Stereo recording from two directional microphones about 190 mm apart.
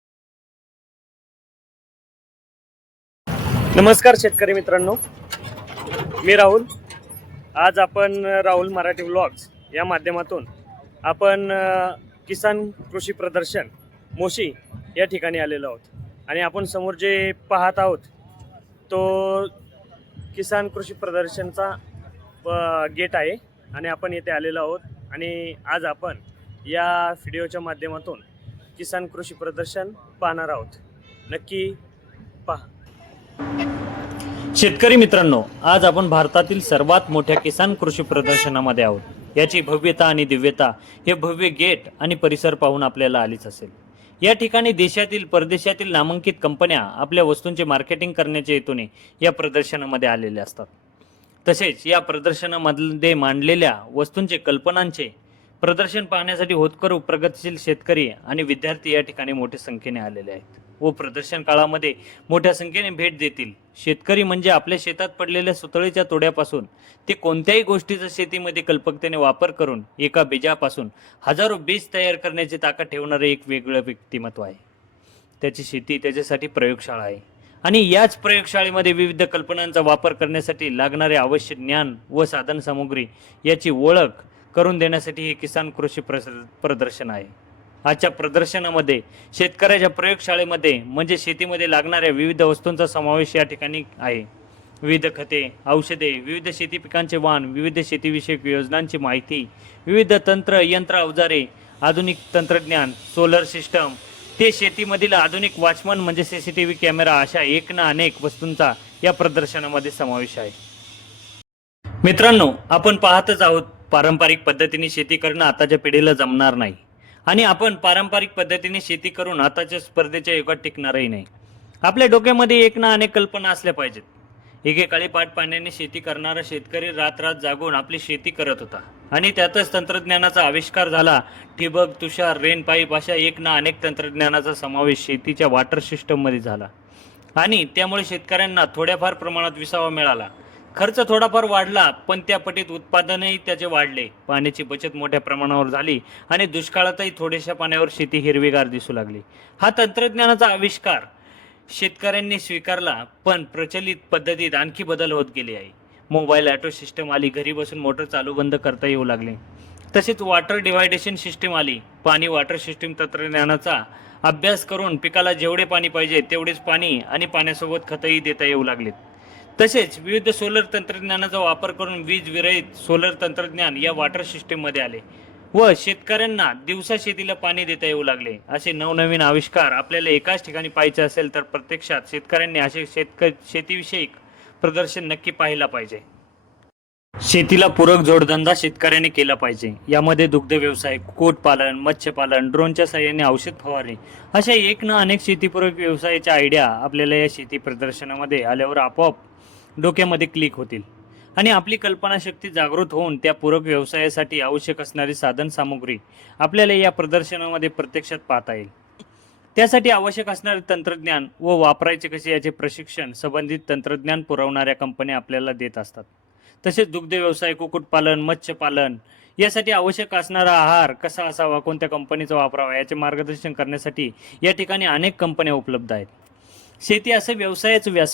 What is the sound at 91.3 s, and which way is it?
A man's voice, 45° left (ahead or behind).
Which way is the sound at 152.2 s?
50° left (ahead or behind).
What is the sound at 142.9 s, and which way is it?
A man's voice, 55° left (ahead or behind).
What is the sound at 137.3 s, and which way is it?
A man's voice, 55° left (ahead or behind).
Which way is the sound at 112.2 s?
Centre (ahead or behind).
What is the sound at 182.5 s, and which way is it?
A man's voice, 50° left (ahead or behind).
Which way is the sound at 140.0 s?
50° left (ahead or behind).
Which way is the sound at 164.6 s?
45° left (ahead or behind).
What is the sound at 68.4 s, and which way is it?
A man's voice, 40° left (ahead or behind).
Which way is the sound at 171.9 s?
50° left (ahead or behind).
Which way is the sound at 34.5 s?
40° left (ahead or behind).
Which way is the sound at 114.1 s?
50° left (ahead or behind).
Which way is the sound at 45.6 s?
35° left (ahead or behind).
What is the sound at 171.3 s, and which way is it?
A man's voice, 10° left (ahead or behind).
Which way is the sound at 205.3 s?
45° left (ahead or behind).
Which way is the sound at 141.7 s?
50° left (ahead or behind).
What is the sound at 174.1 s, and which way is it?
A man's voice, 50° left (ahead or behind).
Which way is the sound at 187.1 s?
35° left (ahead or behind).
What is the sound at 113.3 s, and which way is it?
A man's voice, 50° left (ahead or behind).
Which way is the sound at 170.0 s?
50° left (ahead or behind).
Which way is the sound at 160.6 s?
50° left (ahead or behind).